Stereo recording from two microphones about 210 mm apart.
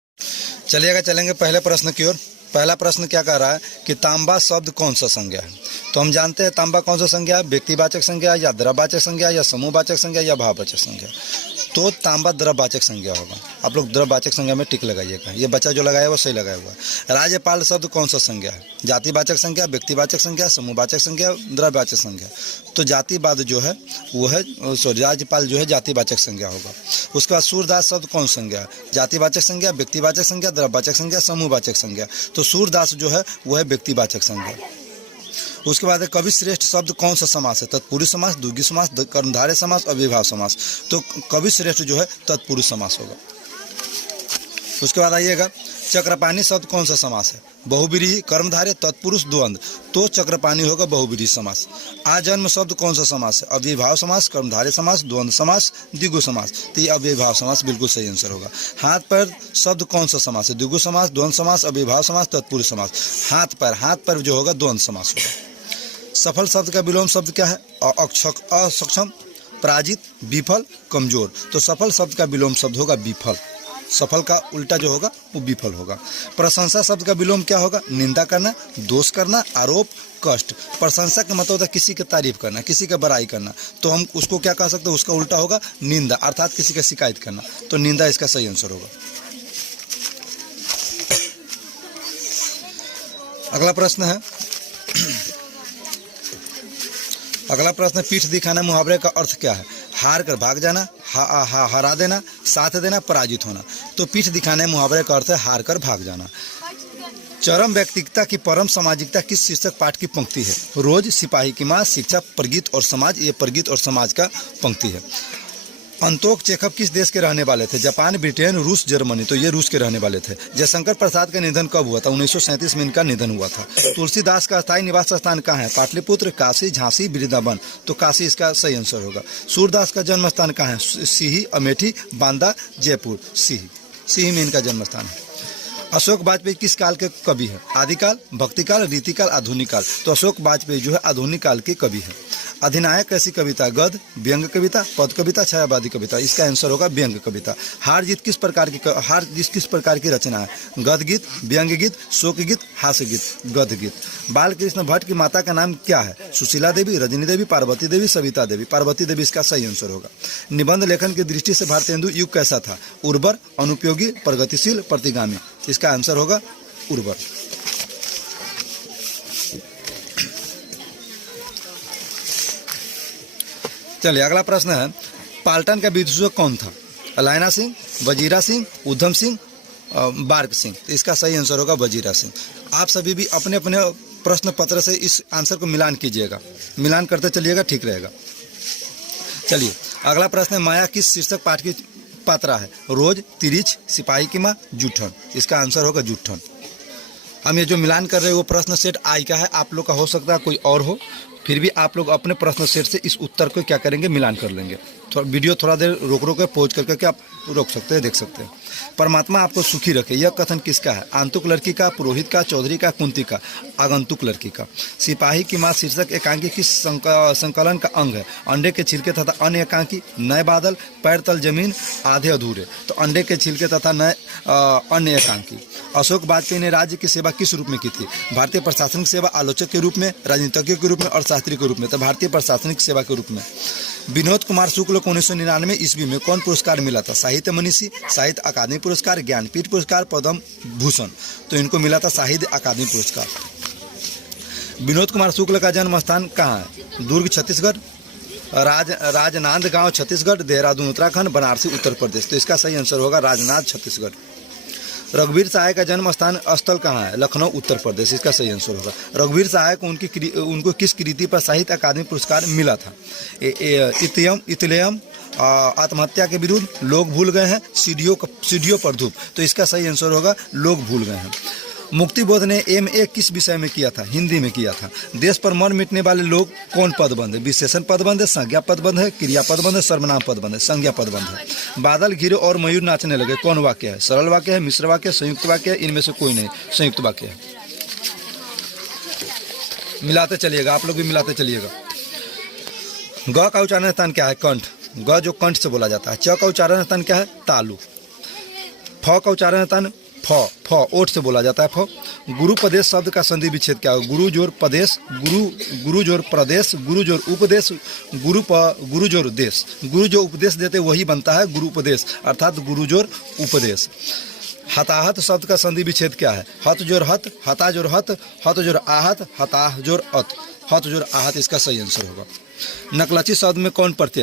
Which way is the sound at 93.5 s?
50° right (ahead or behind).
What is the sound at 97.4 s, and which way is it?
Speech, 50° right (ahead or behind).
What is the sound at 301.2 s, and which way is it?
A man's voice, 55° right (ahead or behind).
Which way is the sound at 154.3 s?
50° right (ahead or behind).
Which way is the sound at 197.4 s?
55° right (ahead or behind).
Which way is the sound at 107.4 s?
50° right (ahead or behind).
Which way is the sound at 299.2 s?
50° right (ahead or behind).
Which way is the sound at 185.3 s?
55° right (ahead or behind).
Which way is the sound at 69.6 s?
50° right (ahead or behind).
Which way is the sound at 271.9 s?
55° right (ahead or behind).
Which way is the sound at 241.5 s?
50° right (ahead or behind).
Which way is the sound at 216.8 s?
45° right (ahead or behind).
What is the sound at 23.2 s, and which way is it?
Speech, 50° right (ahead or behind).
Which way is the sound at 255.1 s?
55° right (ahead or behind).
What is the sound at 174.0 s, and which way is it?
Speech, 55° right (ahead or behind).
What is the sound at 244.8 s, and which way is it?
Speech, 55° right (ahead or behind).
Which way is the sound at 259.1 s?
55° right (ahead or behind).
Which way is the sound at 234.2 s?
50° right (ahead or behind).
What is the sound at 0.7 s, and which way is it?
A man's voice, 45° right (ahead or behind).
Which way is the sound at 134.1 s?
55° right (ahead or behind).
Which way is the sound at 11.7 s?
45° right (ahead or behind).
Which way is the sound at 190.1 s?
55° right (ahead or behind).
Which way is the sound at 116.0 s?
50° right (ahead or behind).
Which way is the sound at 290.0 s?
50° right (ahead or behind).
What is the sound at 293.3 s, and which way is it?
Speech, 55° right (ahead or behind).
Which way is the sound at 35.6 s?
50° right (ahead or behind).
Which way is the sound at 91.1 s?
10° left (ahead or behind).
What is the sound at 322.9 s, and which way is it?
A man's voice, 55° right (ahead or behind).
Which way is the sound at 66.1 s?
50° right (ahead or behind).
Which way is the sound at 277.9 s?
50° right (ahead or behind).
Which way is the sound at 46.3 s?
45° right (ahead or behind).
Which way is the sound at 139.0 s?
50° right (ahead or behind).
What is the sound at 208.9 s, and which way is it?
Speech, 45° right (ahead or behind).